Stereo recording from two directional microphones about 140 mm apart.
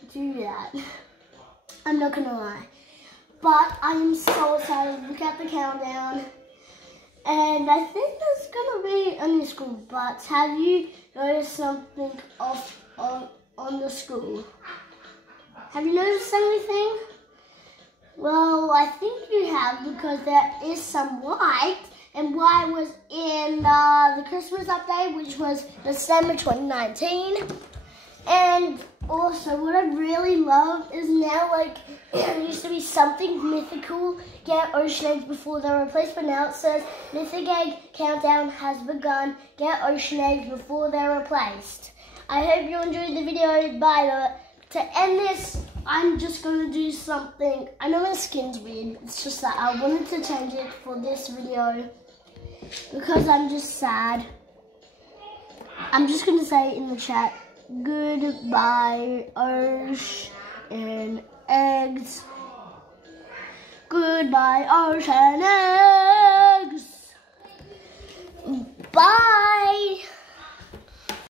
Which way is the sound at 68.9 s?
10° left (ahead or behind).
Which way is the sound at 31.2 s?
20° right (ahead or behind).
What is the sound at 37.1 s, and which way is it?
A child's voice, 10° right (ahead or behind).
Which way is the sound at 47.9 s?
20° right (ahead or behind).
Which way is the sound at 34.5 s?
10° right (ahead or behind).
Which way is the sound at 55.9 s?
20° right (ahead or behind).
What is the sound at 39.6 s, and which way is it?
A child's voice, 10° right (ahead or behind).